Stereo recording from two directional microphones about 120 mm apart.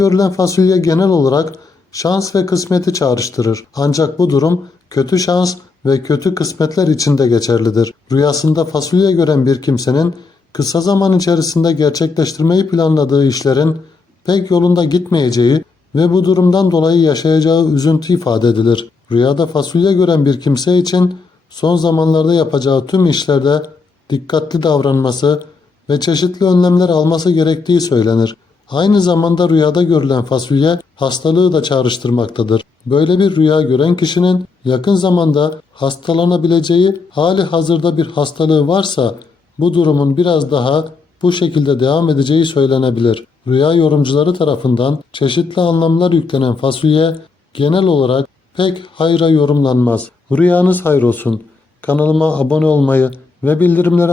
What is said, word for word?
Görülen fasulye genel olarak şans ve kısmeti çağrıştırır. Ancak bu durum kötü şans ve kötü kısmetler için de geçerlidir. Rüyasında fasulye gören bir kimsenin kısa zaman içerisinde gerçekleştirmeyi planladığı işlerin pek yolunda gitmeyeceği ve bu durumdan dolayı yaşayacağı üzüntü ifade edilir. Rüyada fasulye gören bir kimse için son zamanlarda yapacağı tüm işlerde dikkatli davranması ve çeşitli önlemler alması gerektiği söylenir. Aynı zamanda rüyada görülen fasulye hastalığı da çağrıştırmaktadır. Böyle bir rüya gören kişinin yakın zamanda hastalanabileceği, hali hazırda bir hastalığı varsa bu durumun biraz daha bu şekilde devam edeceği söylenebilir. Rüya yorumcuları tarafından çeşitli anlamlar yüklenen fasulye genel olarak pek hayra yorumlanmaz. Rüyanız hayır olsun. Kanalıma abone olmayı ve bildirimleri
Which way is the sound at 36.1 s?
40° left (ahead or behind).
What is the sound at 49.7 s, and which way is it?
Speech, 15° left (ahead or behind).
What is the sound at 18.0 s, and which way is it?
A man's voice, 35° left (ahead or behind).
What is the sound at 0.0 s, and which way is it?
Speech, 30° left (ahead or behind).